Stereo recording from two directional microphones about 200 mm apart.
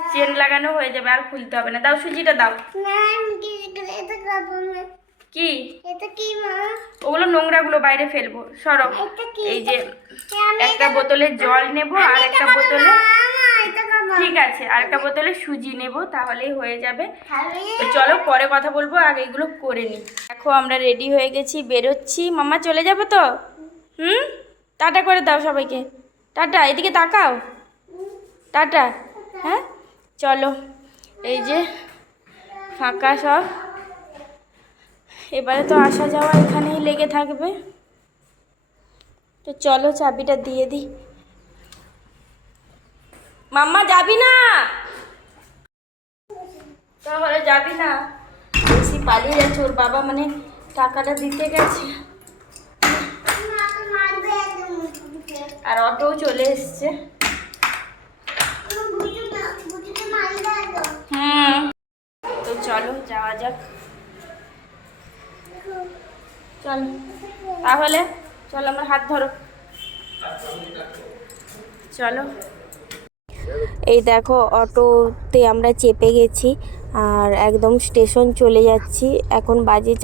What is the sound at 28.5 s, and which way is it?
A woman's voice, 15° right (ahead or behind).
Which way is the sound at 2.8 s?
70° right (ahead or behind).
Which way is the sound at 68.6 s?
15° left (ahead or behind).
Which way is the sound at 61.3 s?
10° right (ahead or behind).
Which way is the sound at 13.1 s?
85° right.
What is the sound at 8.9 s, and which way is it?
A child's voice, 80° right.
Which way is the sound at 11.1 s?
15° right (ahead or behind).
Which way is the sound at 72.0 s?
5° right (ahead or behind).